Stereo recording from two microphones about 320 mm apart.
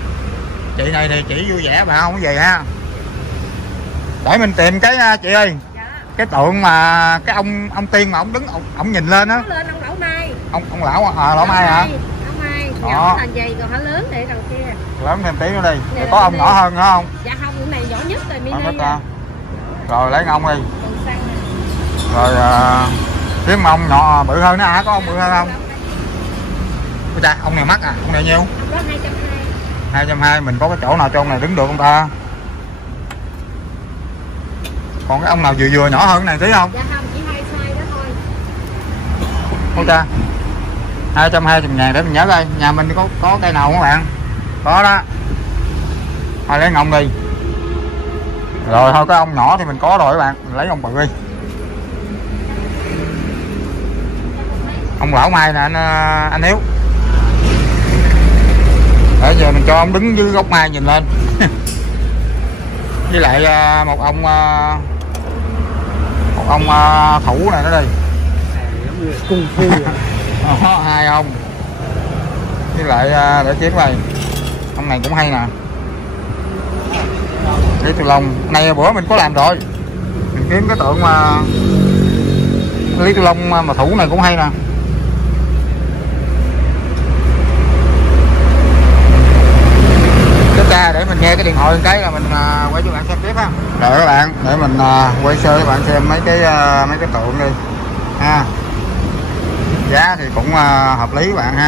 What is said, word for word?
Chị này thì chị vui vẻ bà không có gì ha. Để mình tìm cái chị ơi. Dạ. Cái tượng mà cái ông ông tiên mà ông đứng ông, ông nhìn lên á. Lên ông Lão Mai. Ông ông lão à, Lão Mai hả? Lão Mai. Đó. Thành gì còn hả lớn để đầu kia. Lớn thêm tí nữa đi. Để có ông đi. Nhỏ hơn nữa không? Dạ không, cái này nhỏ nhất rồi mini. À. Rồi lấy ông đi. Rồi uh, tiếng ông nhỏ bự hơn nữa hả? Có ông bự hơn không? Ôi cha, ông này mắc à? Ông này nhiêu? Ông đó hai trăm hai mươi. hai trăm hai mươi, mình có cái chỗ nào cho ông này đứng được không ta? Còn cái ông nào vừa vừa nhỏ hơn cái này tí không? Dạ không, chỉ hai size đó thôi. Ôi cha, hai trăm hai mươi ngàn để mình nhớ coi. Nhà mình có có cây nào không các bạn? Có đó. Thôi lấy ông đi. Rồi thôi cái ông nhỏ thì mình có rồi các bạn. Mình lấy ông bự đi. Ông Lão Mai nè anh, anh Hiếu. Để giờ mình cho ông đứng dưới gốc mai nhìn lên. Với lại một ông một ông thủ này nữa đi. Cung phu. Hai ông. Với lại để chiếc này. Ông này cũng hay nè. Lý Tư Long này bữa mình có làm rồi. Mình kiếm cái tượng mà Lý Tư Long mà thủ này cũng hay nè. Để mình nghe cái điện thoại một cái là mình uh, quay cho bạn xem tiếp ha. Rồi các bạn, để mình uh, quay sơ cho bạn xem mấy cái uh, mấy cái tượng đi ha. Giá thì cũng uh, hợp lý các bạn ha.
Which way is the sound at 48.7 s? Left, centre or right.
Centre.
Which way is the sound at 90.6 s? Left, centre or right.
Centre.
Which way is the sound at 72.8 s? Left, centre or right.
Centre.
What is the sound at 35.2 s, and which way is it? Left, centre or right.
Speech, centre.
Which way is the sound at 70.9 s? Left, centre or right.
Centre.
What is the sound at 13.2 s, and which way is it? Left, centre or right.
Speech, left.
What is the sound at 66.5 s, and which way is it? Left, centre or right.
Speech, centre.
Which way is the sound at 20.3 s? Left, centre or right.
Centre.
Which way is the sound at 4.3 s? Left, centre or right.
Centre.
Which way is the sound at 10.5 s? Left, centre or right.
Centre.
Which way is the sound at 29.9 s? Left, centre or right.
Centre.